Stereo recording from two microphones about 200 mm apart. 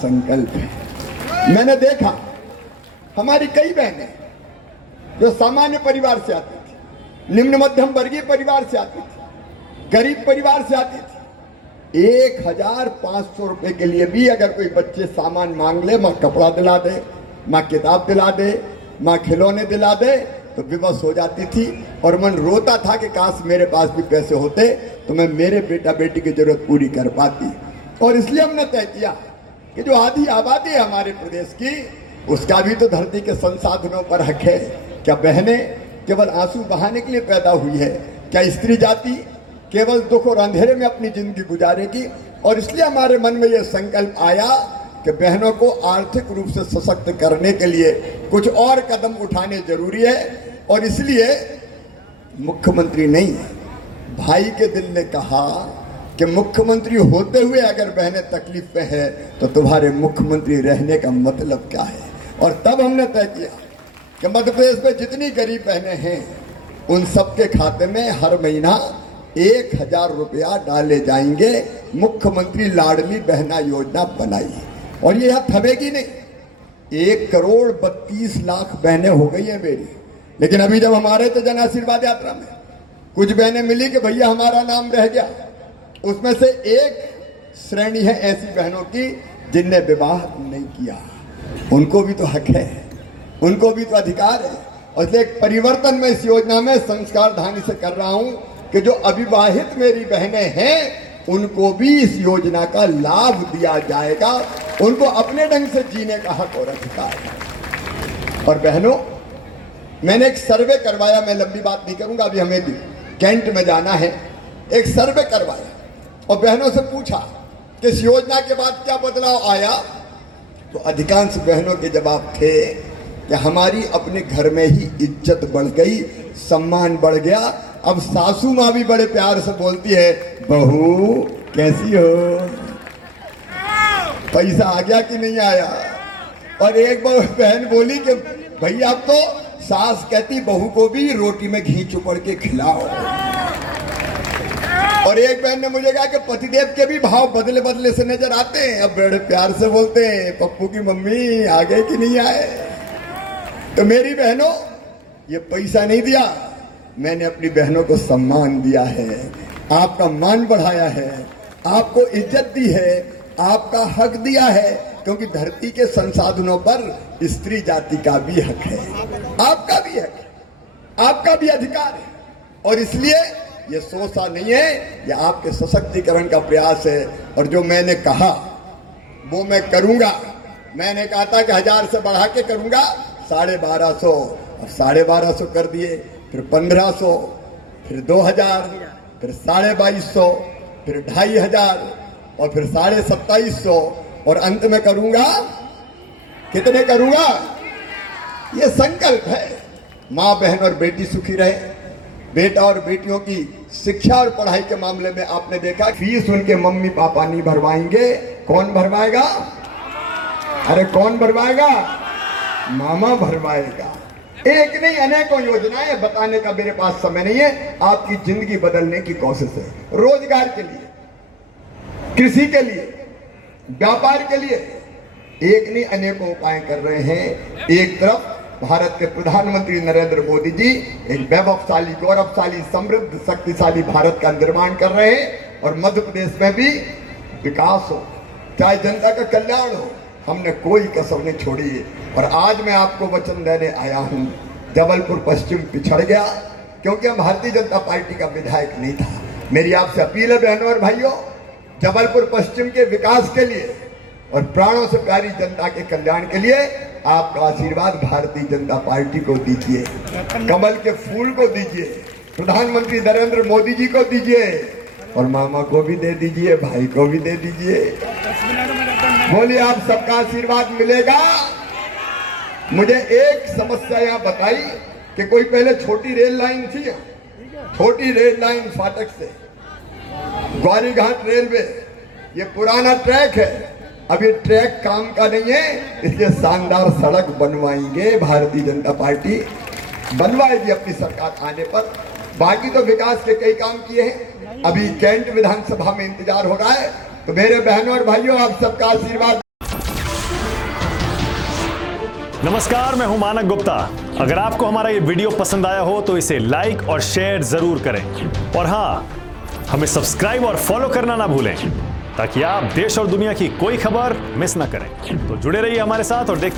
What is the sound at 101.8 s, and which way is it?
A man's voice, 40° left (ahead or behind).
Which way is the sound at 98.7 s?
40° left (ahead or behind).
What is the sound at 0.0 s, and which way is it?
A man's voice, 40° left (ahead or behind).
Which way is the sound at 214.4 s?
60° right (ahead or behind).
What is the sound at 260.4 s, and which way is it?
A man's voice, 60° right (ahead or behind).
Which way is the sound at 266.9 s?
65° right (ahead or behind).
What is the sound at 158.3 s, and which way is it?
A man's voice, 45° left (ahead or behind).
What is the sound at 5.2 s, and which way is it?
A man's voice, 40° left (ahead or behind).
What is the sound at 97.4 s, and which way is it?
A man's voice, 25° left (ahead or behind).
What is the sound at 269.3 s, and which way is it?
A man's voice, 65° right (ahead or behind).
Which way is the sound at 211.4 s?
60° right (ahead or behind).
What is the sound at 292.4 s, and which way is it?
Speech, 60° right (ahead or behind).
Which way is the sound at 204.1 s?
40° left (ahead or behind).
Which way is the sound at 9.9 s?
40° left (ahead or behind).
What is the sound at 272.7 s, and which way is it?
Speech, 65° right (ahead or behind).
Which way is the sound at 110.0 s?
40° left (ahead or behind).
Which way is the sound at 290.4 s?
55° right (ahead or behind).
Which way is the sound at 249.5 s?
60° right (ahead or behind).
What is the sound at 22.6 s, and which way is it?
A man's voice, 40° left (ahead or behind).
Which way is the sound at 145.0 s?
25° left (ahead or behind).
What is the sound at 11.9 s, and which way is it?
A man's voice, 40° left (ahead or behind).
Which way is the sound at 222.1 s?
60° right (ahead or behind).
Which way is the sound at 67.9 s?
40° left (ahead or behind).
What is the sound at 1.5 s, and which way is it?
A man's voice, 40° left (ahead or behind).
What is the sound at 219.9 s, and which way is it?
A man's voice, 60° right (ahead or behind).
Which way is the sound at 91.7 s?
40° left (ahead or behind).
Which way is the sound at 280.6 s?
60° right (ahead or behind).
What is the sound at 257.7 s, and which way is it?
A man's voice, 60° right (ahead or behind).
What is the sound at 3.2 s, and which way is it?
A man's voice, 40° left (ahead or behind).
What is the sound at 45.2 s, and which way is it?
A man's voice, 45° left (ahead or behind).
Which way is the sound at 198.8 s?
40° left (ahead or behind).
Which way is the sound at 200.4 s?
40° left (ahead or behind).